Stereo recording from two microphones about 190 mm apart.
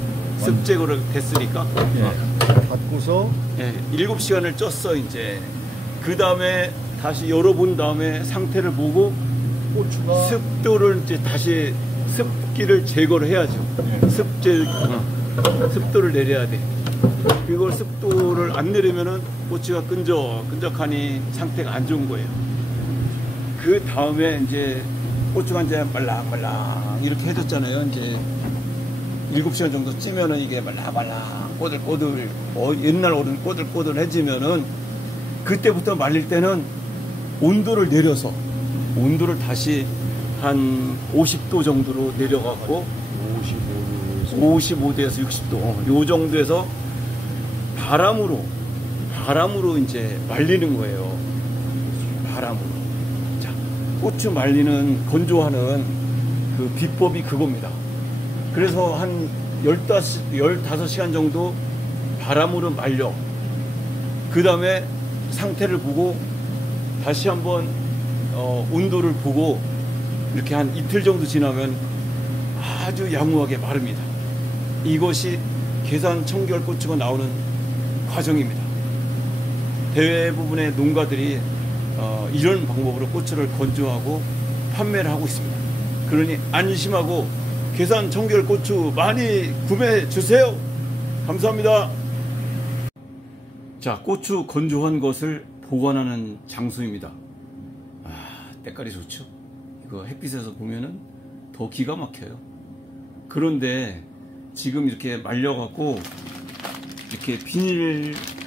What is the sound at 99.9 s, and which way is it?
Speech, 10° left (ahead or behind).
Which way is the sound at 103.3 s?
10° left (ahead or behind).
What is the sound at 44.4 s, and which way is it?
Speech, 10° left (ahead or behind).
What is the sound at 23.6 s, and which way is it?
Speech, 10° left (ahead or behind).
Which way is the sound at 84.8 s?
Centre (ahead or behind).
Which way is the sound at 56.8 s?
10° left (ahead or behind).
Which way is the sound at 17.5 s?
5° left (ahead or behind).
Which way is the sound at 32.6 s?
15° left (ahead or behind).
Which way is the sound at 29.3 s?
20° left (ahead or behind).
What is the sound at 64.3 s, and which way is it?
Speech, centre (ahead or behind).